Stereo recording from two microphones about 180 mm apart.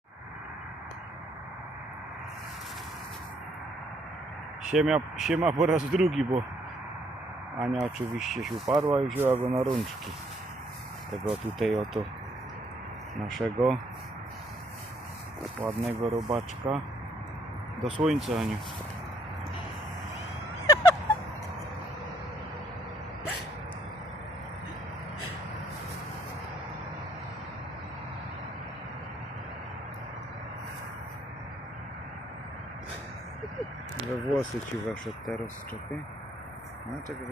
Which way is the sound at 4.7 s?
5° right (ahead or behind).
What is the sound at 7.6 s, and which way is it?
Speech, 5° right (ahead or behind).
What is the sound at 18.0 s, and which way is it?
Speech, centre (ahead or behind).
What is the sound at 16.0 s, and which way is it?
Speech, 25° right (ahead or behind).